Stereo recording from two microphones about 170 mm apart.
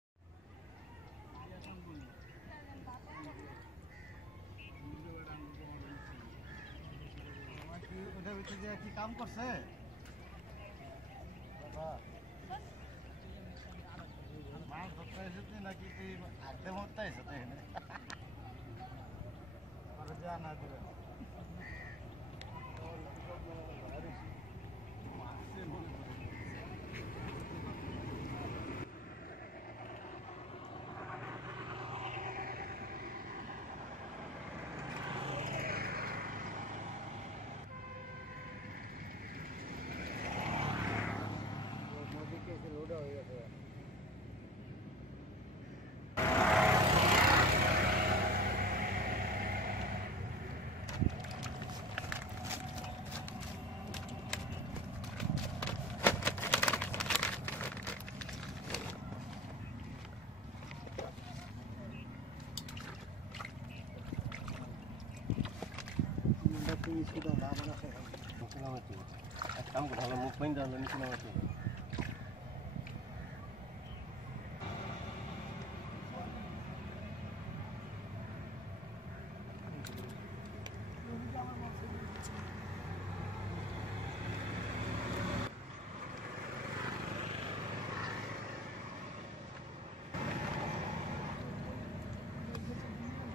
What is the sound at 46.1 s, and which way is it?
Vehicle, 15° left (ahead or behind).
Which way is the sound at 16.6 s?
5° right (ahead or behind).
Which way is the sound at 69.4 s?
20° right (ahead or behind).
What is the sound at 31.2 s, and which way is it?
Vehicle, 20° right (ahead or behind).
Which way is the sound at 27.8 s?
55° left (ahead or behind).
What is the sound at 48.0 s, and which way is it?
Vehicle, 60° right (ahead or behind).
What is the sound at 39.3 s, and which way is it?
Vehicle, 60° right (ahead or behind).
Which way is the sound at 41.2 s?
25° left (ahead or behind).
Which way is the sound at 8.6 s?
30° left (ahead or behind).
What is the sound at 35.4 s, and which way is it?
Vehicle, 60° right (ahead or behind).